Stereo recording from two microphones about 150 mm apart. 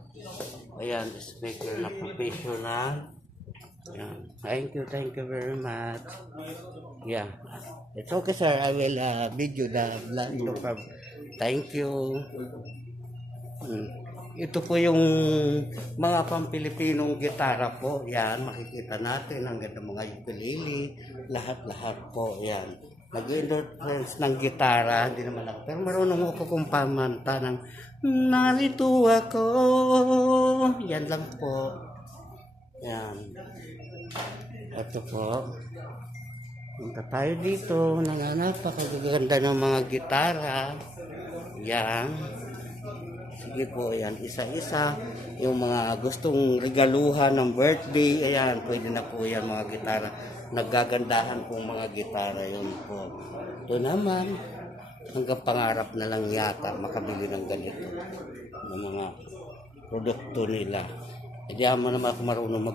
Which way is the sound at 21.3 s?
40° left (ahead or behind).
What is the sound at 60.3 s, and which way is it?
A man's voice, 45° left (ahead or behind).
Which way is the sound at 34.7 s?
60° right (ahead or behind).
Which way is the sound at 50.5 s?
25° left (ahead or behind).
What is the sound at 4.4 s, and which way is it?
Speech, 10° right (ahead or behind).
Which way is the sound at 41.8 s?
10° left (ahead or behind).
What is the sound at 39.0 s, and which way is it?
A man's voice, 30° right (ahead or behind).